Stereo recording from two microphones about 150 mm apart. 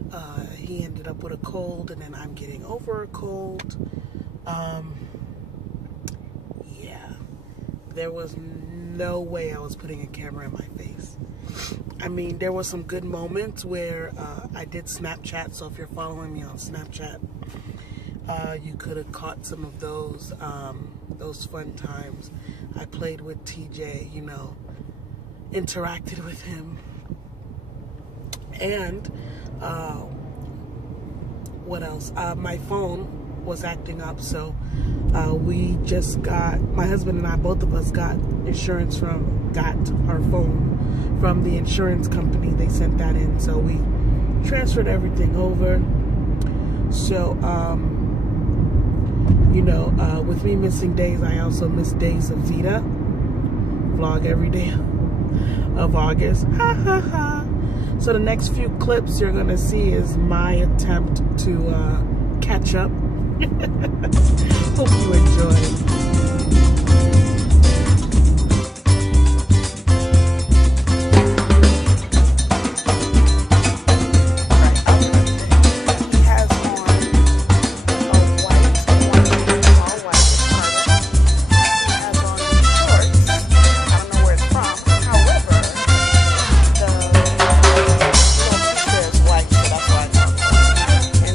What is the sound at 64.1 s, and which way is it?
Music, centre (ahead or behind).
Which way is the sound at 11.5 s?
20° right (ahead or behind).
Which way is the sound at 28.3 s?
20° right (ahead or behind).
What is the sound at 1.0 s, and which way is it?
Speech, 20° right (ahead or behind).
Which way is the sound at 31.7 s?
20° right (ahead or behind).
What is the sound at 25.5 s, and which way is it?
Speech, 15° right (ahead or behind).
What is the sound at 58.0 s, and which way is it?
Speech, 20° right (ahead or behind).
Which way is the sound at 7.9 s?
20° right (ahead or behind).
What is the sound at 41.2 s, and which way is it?
Speech, 20° right (ahead or behind).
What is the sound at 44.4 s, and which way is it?
Speech, 20° right (ahead or behind).